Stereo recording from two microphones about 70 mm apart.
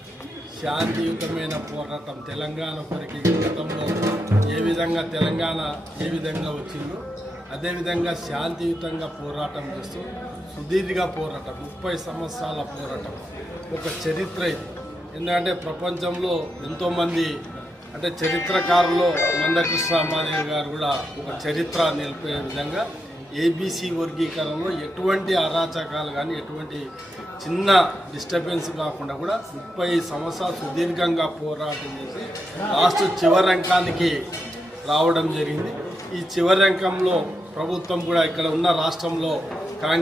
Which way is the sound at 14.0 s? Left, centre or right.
Centre.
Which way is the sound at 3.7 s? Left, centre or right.
Right.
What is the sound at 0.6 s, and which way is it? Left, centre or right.
A man's voice, centre.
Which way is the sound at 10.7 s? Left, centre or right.
Centre.